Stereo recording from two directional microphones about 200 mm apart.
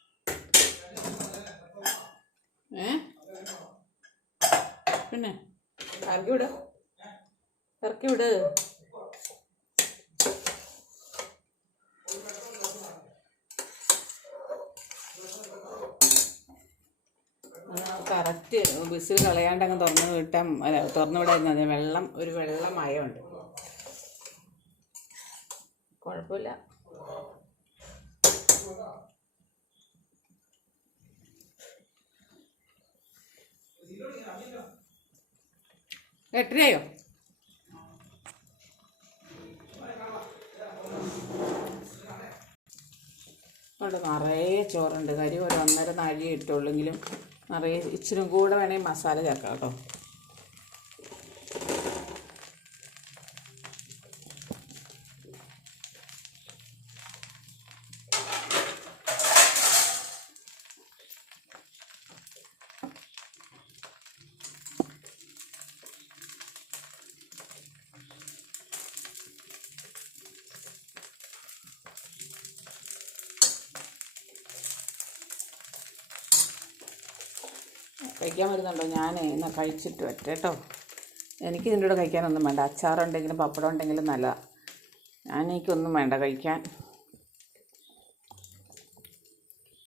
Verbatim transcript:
ഏ പിന്നെ ഇറക്കി വിട് ഇറക്കി വിട്. കറക്റ്റ് വിസിൽ കളയാണ്ടങ്ങ് തുറന്ന് വിട്ടാൽ അല്ല തുറന്നു വിടായിരുന്നത് വെള്ളം ഒരു വെള്ള മയമുണ്ട്. കുഴപ്പമില്ല. എട്ടരയോ? അവിടെ നിറയെ ചോറുണ്ട്. കരി ഒരു ഒന്നര നാഴി ഇട്ടുള്ളെങ്കിലും നിറയെ ഇച്ചിരി കൂടെ വേണമെങ്കിൽ മസാല ചേർക്കാം കേട്ടോ. കഴിക്കാൻ വരുന്നുണ്ടോ? ഞാൻ എന്നാൽ കഴിച്ചിട്ട് വരട്ടെ കേട്ടോ. എനിക്ക് ഇതിൻ്റെ കൂടെ കഴിക്കാനൊന്നും വേണ്ട. അച്ചാറുണ്ടെങ്കിലും പപ്പടം ഉണ്ടെങ്കിലും നല്ലതാണ്. ഞാൻ എനിക്കൊന്നും വേണ്ട കഴിക്കാൻ.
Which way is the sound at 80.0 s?
5° right (ahead or behind).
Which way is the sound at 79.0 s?
15° right (ahead or behind).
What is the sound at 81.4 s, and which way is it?
A woman's voice, 10° right (ahead or behind).